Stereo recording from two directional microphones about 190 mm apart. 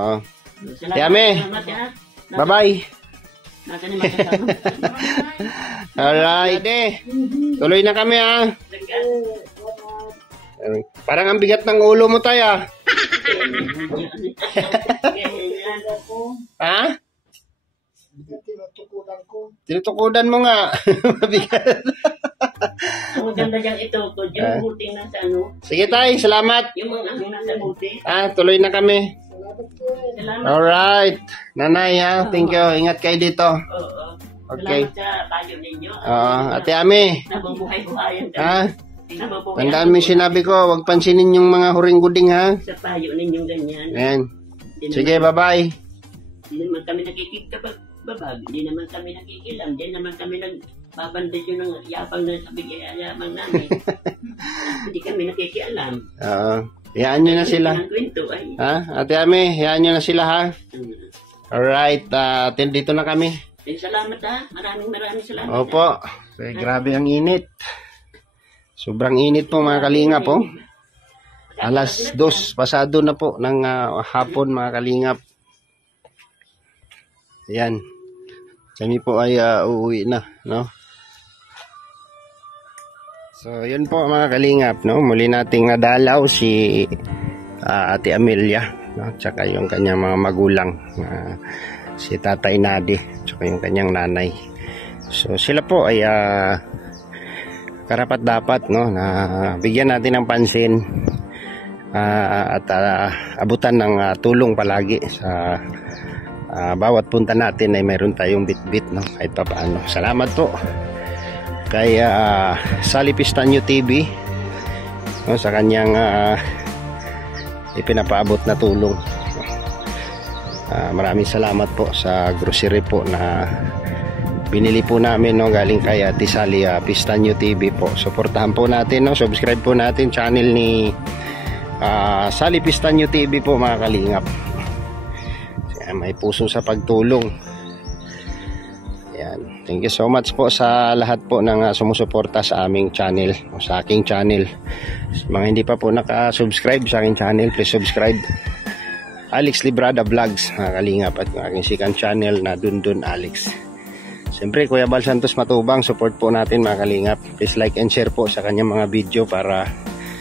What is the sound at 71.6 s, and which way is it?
A man's voice, centre (ahead or behind).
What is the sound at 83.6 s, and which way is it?
A man's voice, 25° right (ahead or behind).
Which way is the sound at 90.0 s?
Centre (ahead or behind).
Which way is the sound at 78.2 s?
Centre (ahead or behind).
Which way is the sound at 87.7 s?
10° right (ahead or behind).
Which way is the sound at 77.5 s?
5° left (ahead or behind).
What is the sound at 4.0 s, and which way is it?
Speech, centre (ahead or behind).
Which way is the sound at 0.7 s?
5° left (ahead or behind).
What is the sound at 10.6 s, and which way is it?
Speech, centre (ahead or behind).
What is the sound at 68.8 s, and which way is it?
A man's voice, centre (ahead or behind).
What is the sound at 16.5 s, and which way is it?
A woman's voice, centre (ahead or behind).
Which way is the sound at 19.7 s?
5° right (ahead or behind).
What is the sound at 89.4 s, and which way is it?
Speech, 20° left (ahead or behind).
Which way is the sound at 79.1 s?
Centre (ahead or behind).